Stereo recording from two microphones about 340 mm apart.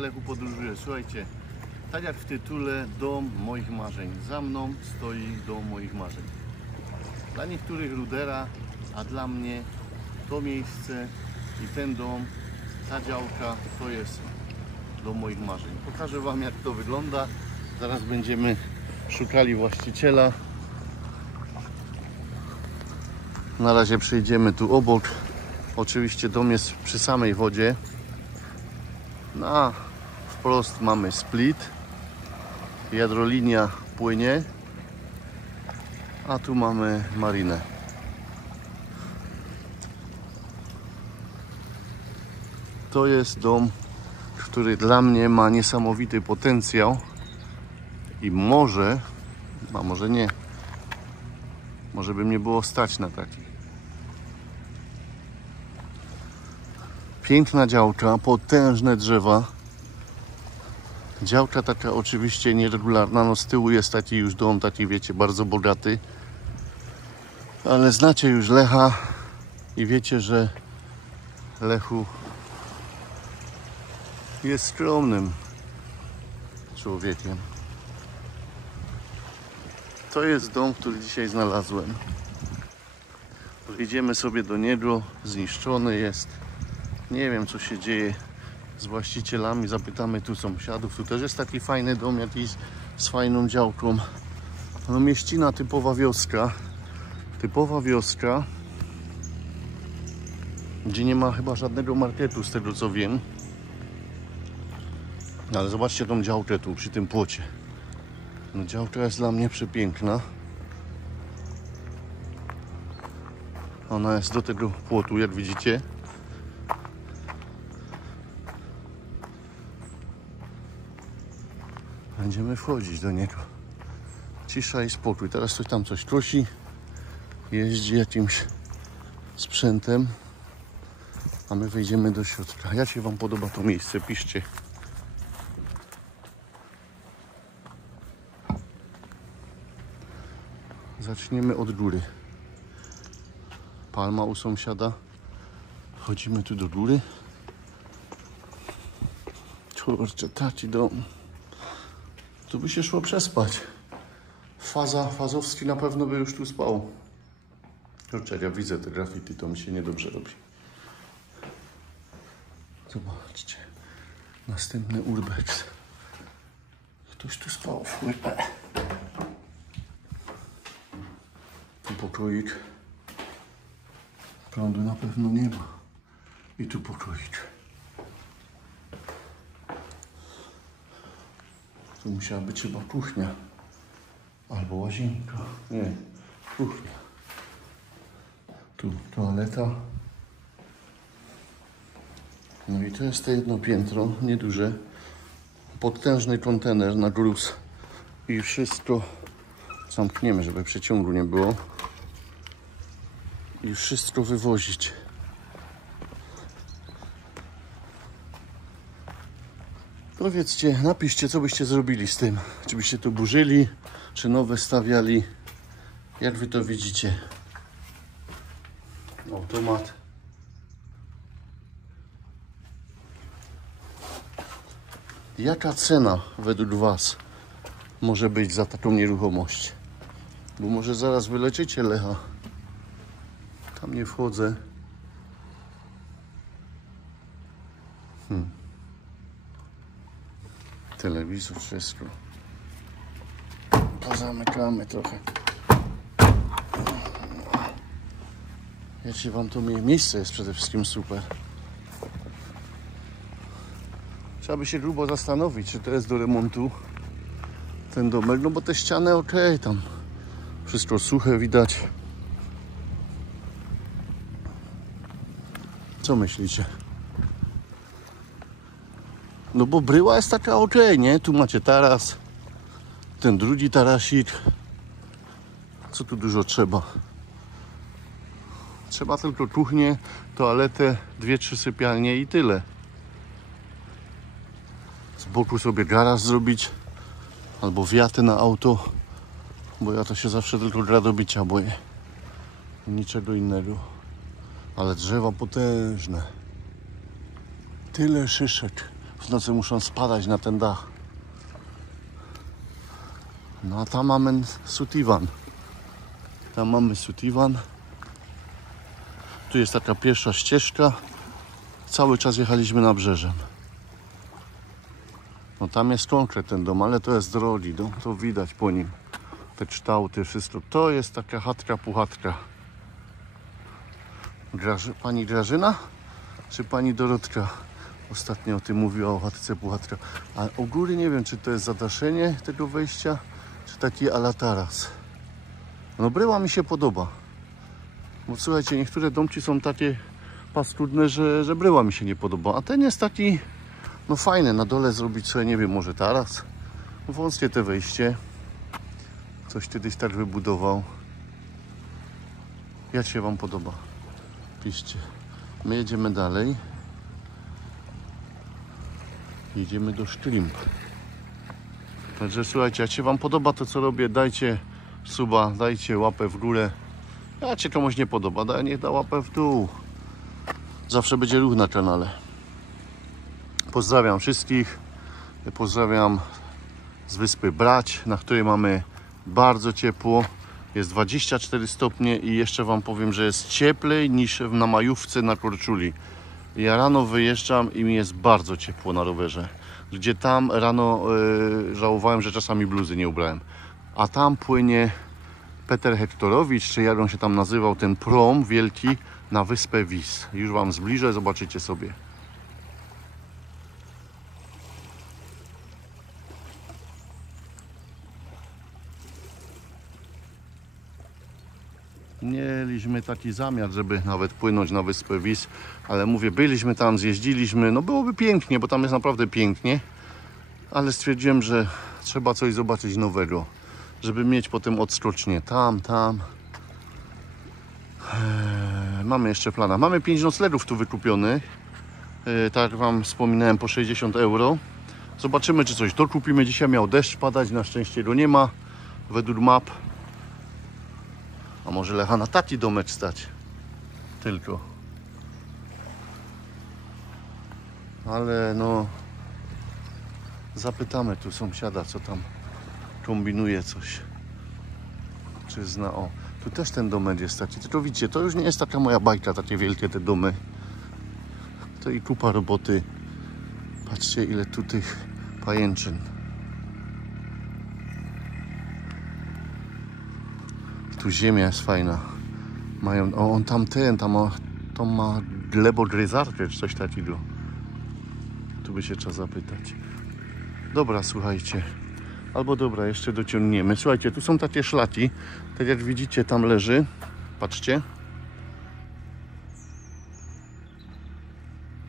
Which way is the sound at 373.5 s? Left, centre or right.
Centre.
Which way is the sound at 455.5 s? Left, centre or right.
Centre.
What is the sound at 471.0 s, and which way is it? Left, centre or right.
Speech, centre.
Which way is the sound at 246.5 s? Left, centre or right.
Centre.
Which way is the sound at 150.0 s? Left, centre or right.
Centre.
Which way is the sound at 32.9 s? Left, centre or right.
Centre.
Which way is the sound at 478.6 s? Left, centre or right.
Centre.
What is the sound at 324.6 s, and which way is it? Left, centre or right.
Speech, centre.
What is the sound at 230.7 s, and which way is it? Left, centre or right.
Speech, centre.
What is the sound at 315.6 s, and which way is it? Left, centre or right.
Speech, centre.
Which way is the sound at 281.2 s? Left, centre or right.
Centre.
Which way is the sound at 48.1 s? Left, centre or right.
Centre.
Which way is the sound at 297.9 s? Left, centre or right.
Centre.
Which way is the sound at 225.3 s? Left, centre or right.
Centre.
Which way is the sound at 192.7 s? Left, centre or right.
Centre.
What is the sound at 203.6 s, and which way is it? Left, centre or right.
Speech, centre.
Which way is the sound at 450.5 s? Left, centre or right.
Centre.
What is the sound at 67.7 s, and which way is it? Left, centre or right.
Speech, centre.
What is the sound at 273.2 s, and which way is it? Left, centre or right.
Speech, centre.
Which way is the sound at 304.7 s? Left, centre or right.
Centre.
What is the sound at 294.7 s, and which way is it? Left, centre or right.
Speech, centre.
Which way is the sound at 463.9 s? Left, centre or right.
Centre.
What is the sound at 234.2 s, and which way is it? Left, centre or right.
Speech, centre.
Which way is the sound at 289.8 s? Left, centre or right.
Centre.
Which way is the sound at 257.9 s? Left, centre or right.
Centre.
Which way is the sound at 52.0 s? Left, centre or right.
Centre.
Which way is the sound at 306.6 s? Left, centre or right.
Right.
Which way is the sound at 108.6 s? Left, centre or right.
Centre.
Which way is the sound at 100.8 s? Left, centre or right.
Centre.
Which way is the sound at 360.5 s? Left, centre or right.
Right.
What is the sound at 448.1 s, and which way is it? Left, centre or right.
Speech, centre.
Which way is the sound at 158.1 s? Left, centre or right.
Centre.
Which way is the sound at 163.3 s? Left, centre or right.
Centre.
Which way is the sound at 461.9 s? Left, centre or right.
Centre.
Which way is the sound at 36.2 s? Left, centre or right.
Centre.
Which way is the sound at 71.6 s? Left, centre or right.
Centre.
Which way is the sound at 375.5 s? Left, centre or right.
Centre.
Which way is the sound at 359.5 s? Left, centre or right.
Centre.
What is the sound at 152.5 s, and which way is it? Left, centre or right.
A man's voice, right.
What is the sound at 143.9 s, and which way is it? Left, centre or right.
A man's voice, centre.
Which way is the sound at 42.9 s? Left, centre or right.
Centre.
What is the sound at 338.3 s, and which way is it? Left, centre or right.
A man's voice, centre.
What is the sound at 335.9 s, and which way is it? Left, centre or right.
Speech, centre.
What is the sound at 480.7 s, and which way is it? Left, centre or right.
Speech, centre.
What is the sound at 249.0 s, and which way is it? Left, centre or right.
Speech, centre.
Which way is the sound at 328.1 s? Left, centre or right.
Centre.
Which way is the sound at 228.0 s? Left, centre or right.
Centre.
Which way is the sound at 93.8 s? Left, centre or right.
Centre.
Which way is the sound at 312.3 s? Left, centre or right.
Centre.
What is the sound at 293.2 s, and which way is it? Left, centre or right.
Speech, right.